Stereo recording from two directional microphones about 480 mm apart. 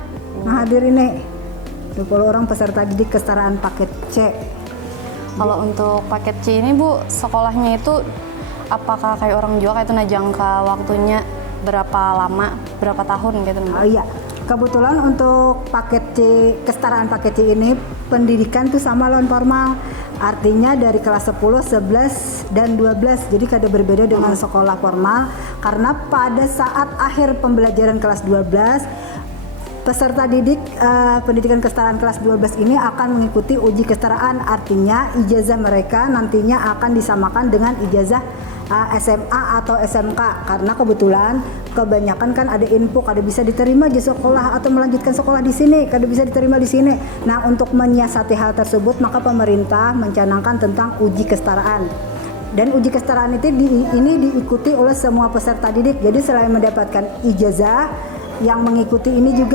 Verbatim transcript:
Nah hadirin nih, dua puluh orang peserta didik kesetaraan paket C. Kalau untuk paket C ini Bu, sekolahnya itu apakah kayak orang Jawa kayak itu nah jangka waktunya berapa lama, berapa tahun gitu? Oh iya, kebetulan untuk paket C, kesetaraan paket C ini pendidikan tuh sama non formal. Artinya dari kelas sepuluh, sebelas, dan dua belas. Jadi kada berbeda dengan sekolah formal. Karena pada saat akhir pembelajaran kelas dua belas, peserta didik uh, pendidikan kesetaraan kelas dua belas ini akan mengikuti uji kesetaraan. Artinya ijazah mereka nantinya akan disamakan dengan ijazah uh, S M A atau S M K. Karena kebetulan kebanyakan kan ada info kada bisa diterima di sekolah atau melanjutkan sekolah di sini, kada bisa diterima di sini. Nah, untuk menyiasati hal tersebut maka pemerintah mencanangkan tentang uji kesetaraan. Dan uji kesetaraan itu di, ini diikuti oleh semua peserta didik. Jadi selain mendapatkan ijazah, yang mengikuti ini juga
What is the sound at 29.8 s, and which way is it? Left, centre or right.
A woman's voice, left.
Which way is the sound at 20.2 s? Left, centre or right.
Left.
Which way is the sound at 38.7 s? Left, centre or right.
Left.